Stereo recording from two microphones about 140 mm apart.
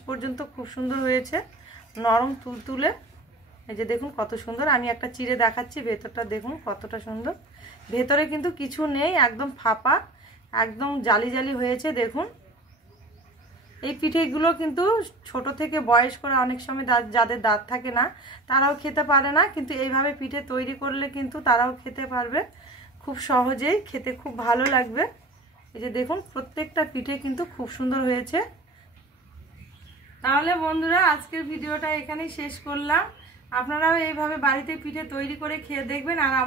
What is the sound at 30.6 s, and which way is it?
A woman's voice, 10° left (ahead or behind).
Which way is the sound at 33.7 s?
10° left (ahead or behind).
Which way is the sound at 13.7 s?
30° left (ahead or behind).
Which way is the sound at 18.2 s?
35° left (ahead or behind).